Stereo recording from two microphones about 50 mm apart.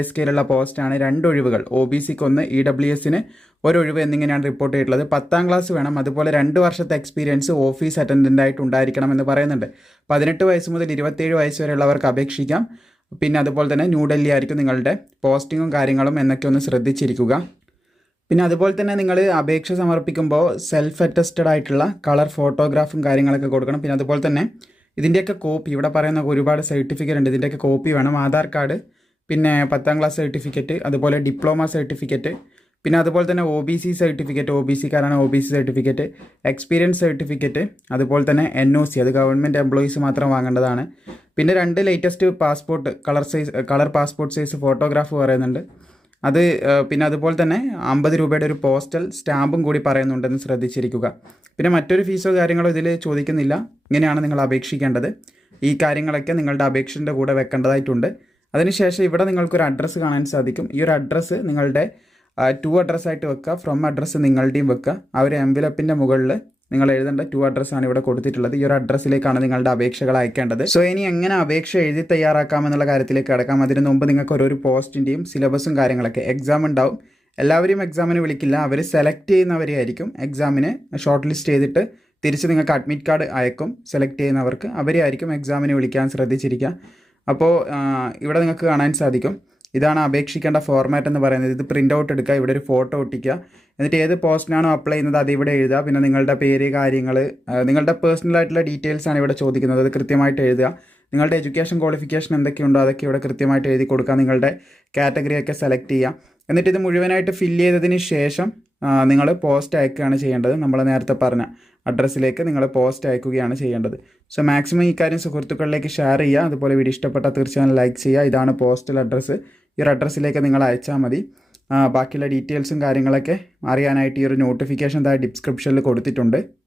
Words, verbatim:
സ്കെയിലുള്ള പോസ്റ്റാണ്. രണ്ടൊഴിവുകൾ, O B സിക്ക് ഒന്ന്, ഇ ഡബ്ല്യു എസിന് ഒരൊഴിവ് എന്നിങ്ങനെയാണ് റിപ്പോർട്ട് ചെയ്തിട്ടുള്ളത്. പത്താം ക്ലാസ് വേണം, അതുപോലെ രണ്ട് വർഷത്തെ എക്സ്പീരിയൻസ് ഓഫീസ് അറ്റൻഡൻ്റ് ആയിട്ട് ഉണ്ടായിരിക്കണമെന്ന് പറയുന്നുണ്ട്. പതിനെട്ട് വയസ്സ് മുതൽ ഇരുപത്തേഴ് വയസ്സ് വരെയുള്ളവർക്ക് അപേക്ഷിക്കാം. പിന്നെ അതുപോലെ തന്നെ ന്യൂഡൽഹി ആയിരിക്കും നിങ്ങളുടെ പോസ്റ്റിങ്ങും കാര്യങ്ങളും എന്നൊക്കെ ഒന്ന് ശ്രദ്ധിച്ചിരിക്കുക. പിന്നെ അതുപോലെ തന്നെ നിങ്ങൾ അപേക്ഷ സമർപ്പിക്കുമ്പോൾ സെൽഫ് അറ്റസ്റ്റഡ് ആയിട്ടുള്ള കളർ ഫോട്ടോഗ്രാഫും കാര്യങ്ങളൊക്കെ കൊടുക്കണം. പിന്നെ അതുപോലെ തന്നെ ഇതിൻ്റെയൊക്കെ കോപ്പി, ഇവിടെ പറയുന്ന ഒരുപാട് സർട്ടിഫിക്കറ്റ് ഉണ്ട്, ഇതിൻ്റെയൊക്കെ കോപ്പി വേണം. ആധാർ കാർഡ്, പിന്നെ പത്താം ക്ലാസ് സർട്ടിഫിക്കറ്റ്, അതുപോലെ ഡിപ്ലോമ സർട്ടിഫിക്കറ്റ്, പിന്നെ അതുപോലെ തന്നെ O B C certificate, O B സിക്കാരാണ് O B C certificate, experience certificate, അതുപോലെ തന്നെ എൻ ഒ സി, അത് ഗവൺമെൻറ് എംപ്ലോയീസ് മാത്രം വാങ്ങേണ്ടതാണ്. പിന്നെ രണ്ട് latest passport colour size colour passport size photograph പറയുന്നുണ്ട് അത്. പിന്നെ അതുപോലെ തന്നെ അമ്പത് രൂപയുടെ ഒരു പോസ്റ്റൽ സ്റ്റാമ്പും കൂടി പറയുന്നുണ്ടെന്ന് ശ്രദ്ധിച്ചിരിക്കുക. പിന്നെ മറ്റൊരു ഫീസോ കാര്യങ്ങളോ ഇതിൽ ചോദിക്കുന്നില്ല. ഇങ്ങനെയാണ് നിങ്ങൾ അപേക്ഷിക്കേണ്ടത്. ഈ കാര്യങ്ങളൊക്കെ നിങ്ങളുടെ അപേക്ഷൻ്റെ കൂടെ വെക്കേണ്ടതായിട്ടുണ്ട്. അതിനുശേഷം ഇവിടെ നിങ്ങൾക്കൊരു അഡ്രസ്സ് കാണാൻ സാധിക്കും. ഈ ഒരു അഡ്രസ്സ് നിങ്ങളുടെ ടു അഡ്രസ്സായിട്ട് വെക്കുക. ഫ്രം അഡ്രസ്സ് നിങ്ങളുടെയും വെക്കുക. ആ ഒരു എൻവലപ്പിൻ്റെ മുകളിൽ നിങ്ങൾ എഴുതേണ്ട ടു അഡ്രസ്സാണ് ഇവിടെ കൊടുത്തിട്ടുള്ളത്. ഈ ഒരു അഡ്രസ്സിലേക്കാണ് നിങ്ങളുടെ അപേക്ഷകൾ അയക്കേണ്ടത്. സോ ഇനി എങ്ങനെ അപേക്ഷ എഴുതി തയ്യാറാക്കാമെന്നുള്ള കാര്യത്തിലേക്ക് കിടക്കാം. അതിന് മുമ്പ് നിങ്ങൾക്ക് ഓരോ പോസ്റ്റിൻ്റെയും സിലബസും കാര്യങ്ങളൊക്കെ, എക്സാം ഉണ്ടാവും. എല്ലാവരെയും എക്സാമിന് വിളിക്കില്ല, അവർ സെലക്ട് ചെയ്യുന്നവരെ ആയിരിക്കും എക്സാമിന് ഷോർട്ട് ലിസ്റ്റ് ചെയ്തിട്ട് തിരിച്ച് നിങ്ങൾക്ക് അഡ്മിറ്റ് കാർഡ് അയക്കും. സെലക്ട് ചെയ്യുന്നവർക്ക് അവരെ ആയിരിക്കും എക്സാമിന് വിളിക്കാൻ ശ്രദ്ധിച്ചിരിക്കുക. അപ്പോൾ ഇവിടെ നിങ്ങൾക്ക് കാണാൻ സാധിക്കും, ഇതാണ് അപേക്ഷിക്കേണ്ട ഫോർമാറ്റ് എന്ന് പറയുന്നത്. ഇത് പ്രിൻ്റ് ഔട്ട് എടുക്കുക, ഇവിടെ ഒരു ഫോട്ടോ ഒട്ടിക്കുക, എന്നിട്ട് ഏത് പോസ്റ്റിനാണോ അപ്ലൈ ചെയ്യുന്നത് അത് ഇവിടെ എഴുതുക. പിന്നെ നിങ്ങളുടെ പേര്, കാര്യങ്ങൾ, നിങ്ങളുടെ പേഴ്സണൽ ആയിട്ടുള്ള ഡീറ്റെയിൽസ് ആണ് ഇവിടെ ചോദിക്കുന്നത്, അത് കൃത്യമായിട്ട് എഴുതുക. നിങ്ങളുടെ എഡ്യൂക്കേഷൻ ക്വാളിഫിക്കേഷൻ എന്തൊക്കെയുണ്ടോ അതൊക്കെ ഇവിടെ കൃത്യമായിട്ട് എഴുതി കൊടുക്കുക. നിങ്ങളുടെ കാറ്റഗറിയൊക്കെ സെലക്ട് ചെയ്യുക. എന്നിട്ട് ഇത് മുഴുവനായിട്ട് ഫില്ല് ചെയ്തതിന് ശേഷം നിങ്ങൾ പോസ്റ്റ് അയക്കുകയാണ് ചെയ്യേണ്ടത്. നമ്മൾ നേരത്തെ പറഞ്ഞ അഡ്രസ്സിലേക്ക് നിങ്ങൾ പോസ്റ്റ് അയക്കുകയാണ് ചെയ്യേണ്ടത്. സോ മാക്സിമം ഈ കാര്യം സുഹൃത്തുക്കളിലേക്ക് ഷെയർ ചെയ്യുക. അതുപോലെ വീഡിയോ ഇഷ്ടപ്പെട്ടാൽ തീർച്ചയായും ലൈക്ക് ചെയ്യുക. ഇതാണ് പോസ്റ്റൽ അഡ്രസ്സ്. ഈ ഒരു അഡ്രസ്സിലേക്ക് നിങ്ങൾ അയച്ചാൽ മതി. ബാക്കിയുള്ള ഡീറ്റെയിൽസും കാര്യങ്ങളൊക്കെ അറിയാനായിട്ട് ഈ ഒരു നോട്ടിഫിക്കേഷൻ താഴെ ഡിസ്ക്രിപ്ഷനിൽ കൊടുത്തിട്ടുണ്ട്.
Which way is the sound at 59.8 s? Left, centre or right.
Left.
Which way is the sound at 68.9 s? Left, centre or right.
Centre.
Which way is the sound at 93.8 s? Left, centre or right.
Centre.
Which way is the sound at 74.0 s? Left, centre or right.
Left.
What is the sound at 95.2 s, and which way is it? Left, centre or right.
A man's voice, left.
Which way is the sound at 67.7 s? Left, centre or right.
Left.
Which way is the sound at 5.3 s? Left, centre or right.
Centre.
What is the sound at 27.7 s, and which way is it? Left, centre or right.
Speech, left.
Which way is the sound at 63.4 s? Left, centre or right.
Centre.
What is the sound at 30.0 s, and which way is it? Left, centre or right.
Speech, centre.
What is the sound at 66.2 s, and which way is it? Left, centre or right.
Speech, left.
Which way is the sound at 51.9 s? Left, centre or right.
Centre.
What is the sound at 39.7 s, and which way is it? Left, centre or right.
Speech, left.